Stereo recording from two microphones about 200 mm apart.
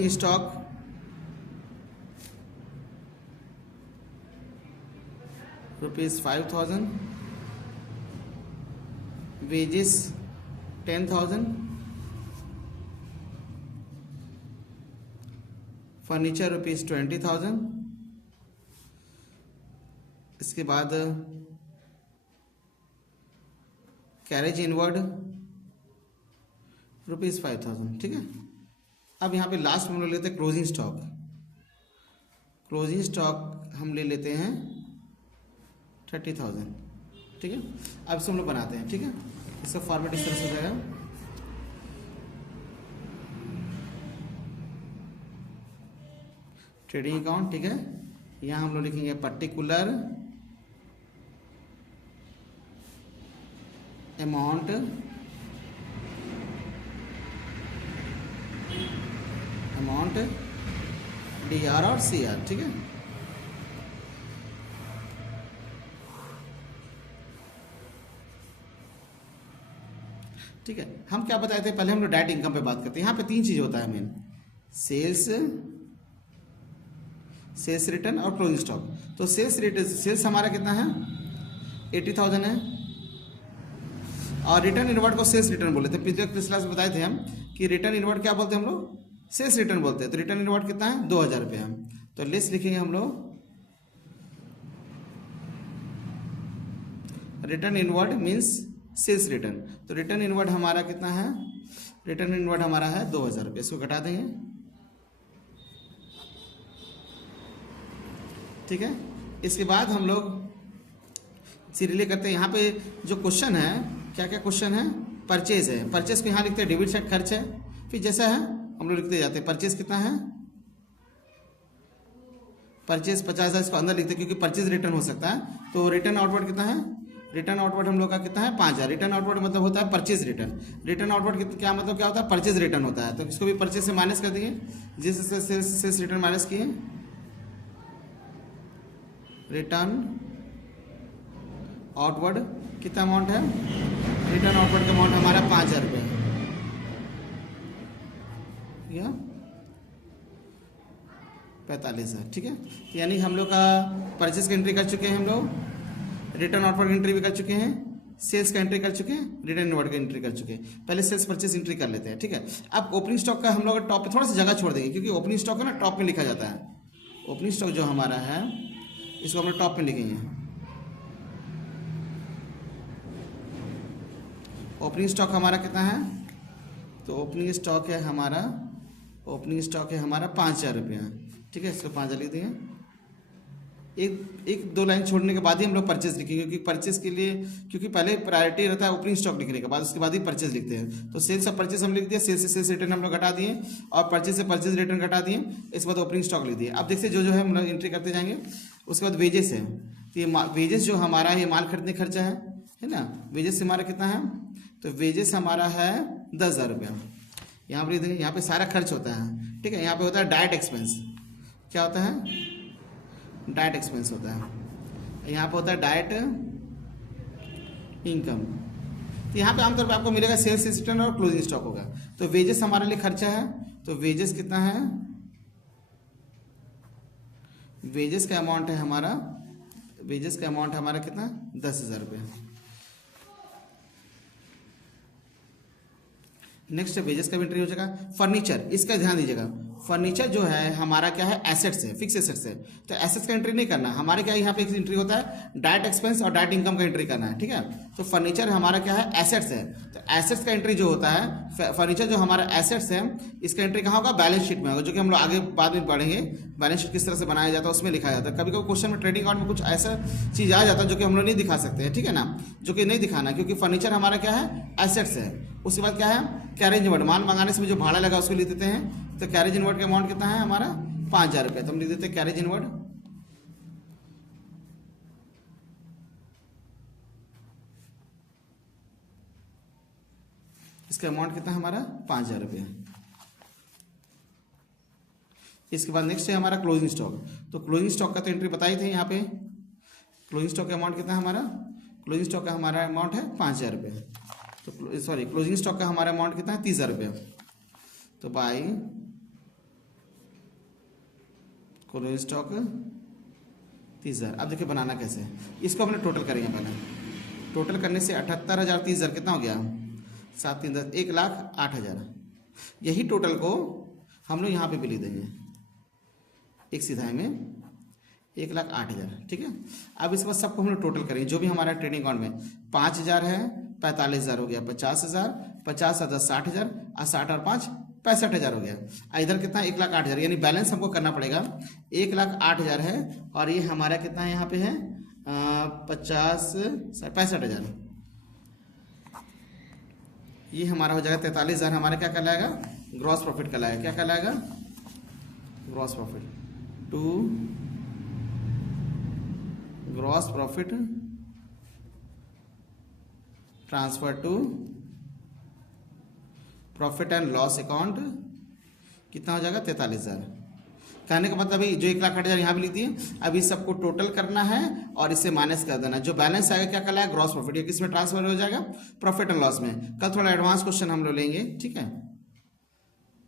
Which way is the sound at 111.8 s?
45° left (ahead or behind).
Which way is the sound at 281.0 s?
45° left (ahead or behind).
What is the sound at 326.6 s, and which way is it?
A woman's voice, 45° left (ahead or behind).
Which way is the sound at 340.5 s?
50° left (ahead or behind).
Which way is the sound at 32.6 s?
50° left (ahead or behind).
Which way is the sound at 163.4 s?
40° left (ahead or behind).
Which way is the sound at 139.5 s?
45° left (ahead or behind).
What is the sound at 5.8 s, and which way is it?
Speech, 50° left (ahead or behind).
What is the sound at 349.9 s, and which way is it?
A man's voice, 45° left (ahead or behind).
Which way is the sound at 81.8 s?
45° left (ahead or behind).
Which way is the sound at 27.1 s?
45° left (ahead or behind).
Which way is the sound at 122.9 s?
45° left (ahead or behind).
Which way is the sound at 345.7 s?
45° left (ahead or behind).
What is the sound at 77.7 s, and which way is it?
Speech, 45° left (ahead or behind).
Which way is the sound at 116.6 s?
45° left (ahead or behind).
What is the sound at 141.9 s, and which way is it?
Speech, 45° left (ahead or behind).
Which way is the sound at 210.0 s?
50° left (ahead or behind).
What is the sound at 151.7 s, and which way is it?
Speech, 45° left (ahead or behind).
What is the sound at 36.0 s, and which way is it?
Speech, 45° left (ahead or behind).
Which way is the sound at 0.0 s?
50° left (ahead or behind).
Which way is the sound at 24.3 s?
50° left (ahead or behind).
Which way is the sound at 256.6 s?
45° left (ahead or behind).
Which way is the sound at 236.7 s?
45° left (ahead or behind).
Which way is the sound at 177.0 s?
45° left (ahead or behind).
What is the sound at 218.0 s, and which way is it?
A woman's voice, 45° left (ahead or behind).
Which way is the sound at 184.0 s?
45° left (ahead or behind).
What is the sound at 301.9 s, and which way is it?
A man's voice, 45° left (ahead or behind).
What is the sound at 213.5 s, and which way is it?
A woman's voice, 45° left (ahead or behind).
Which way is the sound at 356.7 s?
45° left (ahead or behind).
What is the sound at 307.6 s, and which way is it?
A man's voice, 45° left (ahead or behind).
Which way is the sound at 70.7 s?
45° left (ahead or behind).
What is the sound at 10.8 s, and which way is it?
Speech, 50° left (ahead or behind).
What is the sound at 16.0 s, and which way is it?
Speech, 50° left (ahead or behind).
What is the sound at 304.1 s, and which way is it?
A man's voice, 45° left (ahead or behind).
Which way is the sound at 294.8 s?
45° left (ahead or behind).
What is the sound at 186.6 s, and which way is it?
A man's voice, 40° left (ahead or behind).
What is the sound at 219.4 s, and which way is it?
A woman's voice, 40° left (ahead or behind).